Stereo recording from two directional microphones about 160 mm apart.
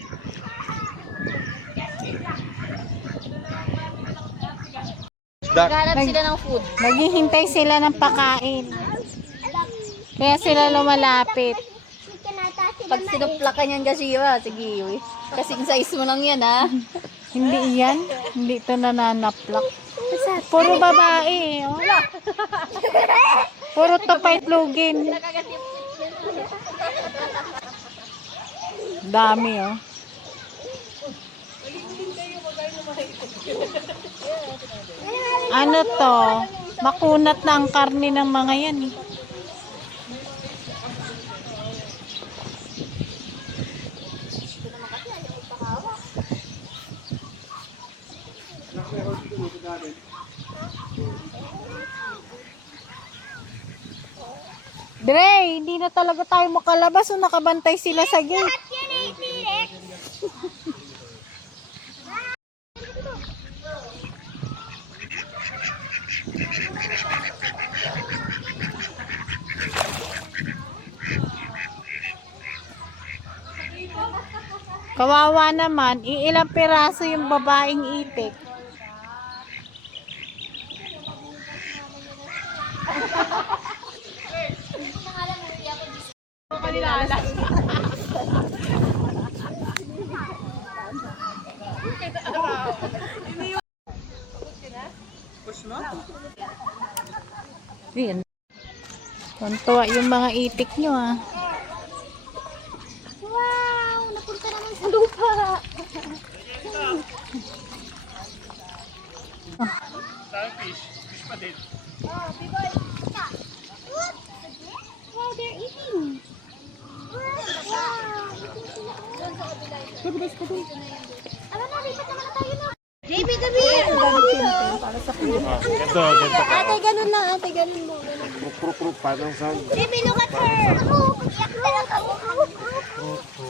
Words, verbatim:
Naghanap sila ng food. Naghihintay sila ng pakain. Kaya sila lumalapit. Pag sinuplakan yan kasi yun, sige. Kasing size mo lang yan, ha? Hindi yan. Hindi ito nananaplak. Puro babae. Oh. Puro tapay itlogin. Dami, oh. Ano to? Makunat na ang karne ng mga yan, eh. Dre, hindi na talaga tayo makalabas o nakabantay sila sa gate. Kawawa naman, iilang piraso yung babaeng itik. Yan. Tuntua yung mga itik nyo, ah. Wow! Napunta naman sa lupa. Oh. Fish. Fish pa din. Oh, B-boy. Wow, they're eating. Wow! Bibilis ka din. Ano na, lipat naman na tayo na. J B, gabi! Ganto, ganto. Ate, ganun lang. Ate, ganun mo. Kruk, kruk, kruk. Parang sound. J B, look at her. Ako, iyak na lang ako.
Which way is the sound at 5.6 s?
15° right (ahead or behind).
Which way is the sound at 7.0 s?
15° left (ahead or behind).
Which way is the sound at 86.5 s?
Centre (ahead or behind).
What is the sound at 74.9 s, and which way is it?
A woman's voice, 5° left (ahead or behind).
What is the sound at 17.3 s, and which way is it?
Speech, 5° left (ahead or behind).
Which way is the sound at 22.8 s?
50° right (ahead or behind).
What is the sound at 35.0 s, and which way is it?
Children playing, 20° left (ahead or behind).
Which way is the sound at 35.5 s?
5° left (ahead or behind).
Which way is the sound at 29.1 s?
10° left (ahead or behind).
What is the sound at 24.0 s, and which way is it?
Speech, 25° right (ahead or behind).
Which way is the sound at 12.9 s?
5° left (ahead or behind).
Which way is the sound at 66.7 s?
30° right (ahead or behind).